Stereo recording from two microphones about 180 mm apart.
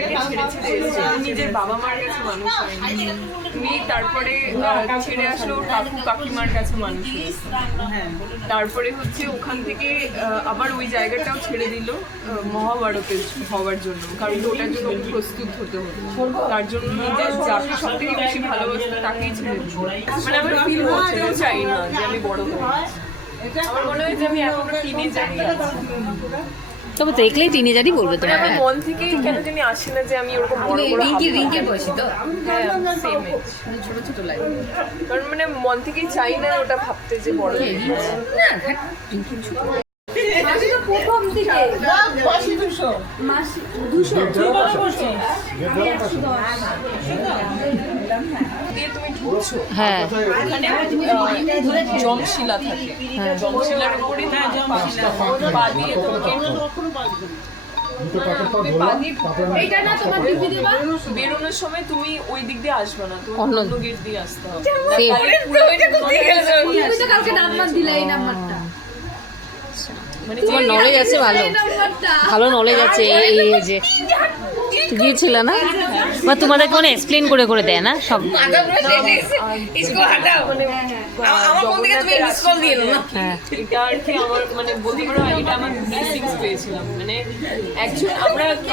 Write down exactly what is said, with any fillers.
নিজের বাবা মার কাছে মানুষ হয়নি, তুমি তারপরে ছেড়ে আসলো কাকু কাকিমার কাছে মানুষ হয়েছে, তারপরে হচ্ছে ওখান থেকে আবার ওই জায়গাটাও ছেড়ে দিল মহাভারতে হওয়ার জন্য, কারণ ওটার জন্য প্রস্তুত হতে হতো, তার জন্য নিজের যাকে সব থেকে বেশি ভালোবাসতো তাকেই ছেড়ে দিল। মানে আমার ফিল হচ্ছে চাই না যে আমি বড় হই, আমার মনে হয় যে আমি এখনো টিনেজারই আছি। তবে দেখলেই টিনেজারই বলবে তোমাকে, আমার মন থেকে কেন জানি আসে না যে আমি ওরকম বড় বড় রিঙ্কি রিঙ্কির বয়সী তো, হ্যাঁ সেম এজ, ছোট ছোট লাগে, কারণ মানে মন থেকেই চাই না ওটা ভাবতে যে বড় হয়ে গেছে। না রিঙ্কি ছোট আমি তো প্রথম থেকে মাসি দুশো মাসি দুশো কিভাবে বলছো আমি একশো দশ দিয়ে তুমি ঢুকছো, হ্যাঁ ওখানে জমশিলা থাকে, হ্যাঁ জমশিলার উপরে না জমশিলা পা দিয়ে তোমাকে বেরোনোর সময় তুমি ওই দিক দিয়ে আসবে না, তুমি অন্য গেট দিয়ে আসতে হবে। তোমার নলেজ আছে ভালো, ভালো নলেজ আছে এই যে গিয়েছিল না, বা তোমাদেরকে মানে এক্সপ্লেন করে করে দেয় না সব। এটা আর কি আমার মানে বলতে পারো এটা আমার ব্লেসিংস পেয়েছিলাম, মানে একজন আমরা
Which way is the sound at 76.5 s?
Centre (ahead or behind).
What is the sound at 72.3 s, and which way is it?
A woman's voice, 30° left (ahead or behind).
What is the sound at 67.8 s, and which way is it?
A woman's voice, 25° left (ahead or behind).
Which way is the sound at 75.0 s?
25° left (ahead or behind).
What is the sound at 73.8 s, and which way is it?
A child's voice, 70° left (ahead or behind).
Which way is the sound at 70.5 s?
25° left (ahead or behind).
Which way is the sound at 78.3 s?
55° left (ahead or behind).